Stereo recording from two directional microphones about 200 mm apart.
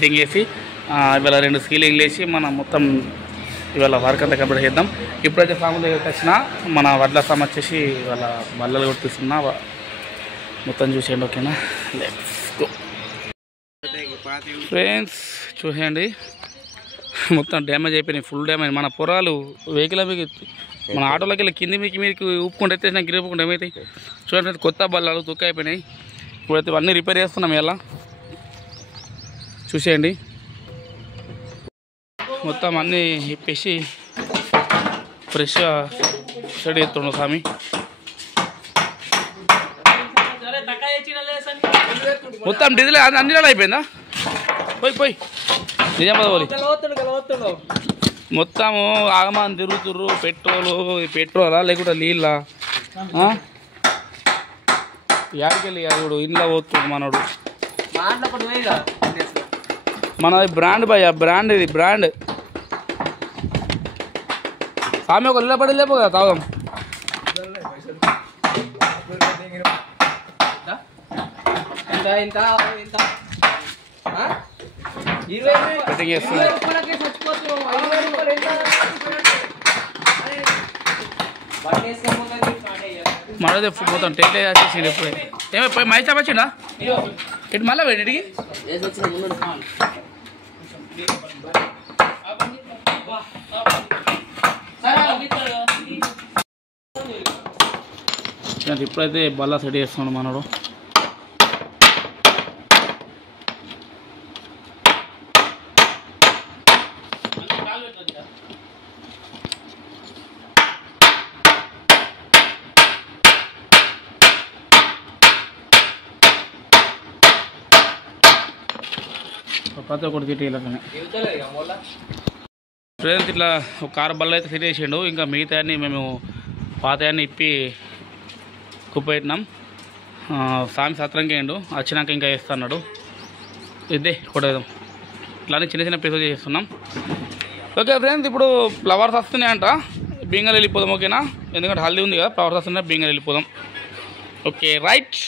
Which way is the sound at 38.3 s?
10° right (ahead or behind).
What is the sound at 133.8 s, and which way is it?
Speech, 10° right (ahead or behind).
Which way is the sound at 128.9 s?
Centre (ahead or behind).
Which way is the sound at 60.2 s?
15° left (ahead or behind).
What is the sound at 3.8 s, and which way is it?
A man's voice, 5° left (ahead or behind).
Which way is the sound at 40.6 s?
30° right (ahead or behind).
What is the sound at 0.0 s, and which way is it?
A man's voice, centre (ahead or behind).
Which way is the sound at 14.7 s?
5° right (ahead or behind).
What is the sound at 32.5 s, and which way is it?
Speech, centre (ahead or behind).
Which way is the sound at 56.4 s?
5° left (ahead or behind).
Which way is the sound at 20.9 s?
5° right (ahead or behind).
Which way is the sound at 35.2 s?
Centre (ahead or behind).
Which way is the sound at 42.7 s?
5° right (ahead or behind).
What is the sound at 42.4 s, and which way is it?
A man's voice, 20° right (ahead or behind).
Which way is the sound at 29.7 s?
Centre (ahead or behind).